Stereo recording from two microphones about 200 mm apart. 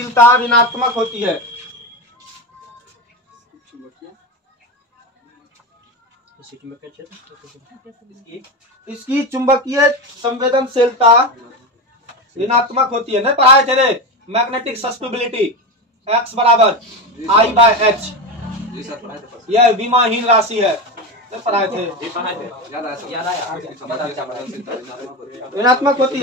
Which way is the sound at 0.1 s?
10° left (ahead or behind).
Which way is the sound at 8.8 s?
10° right (ahead or behind).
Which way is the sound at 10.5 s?
25° right (ahead or behind).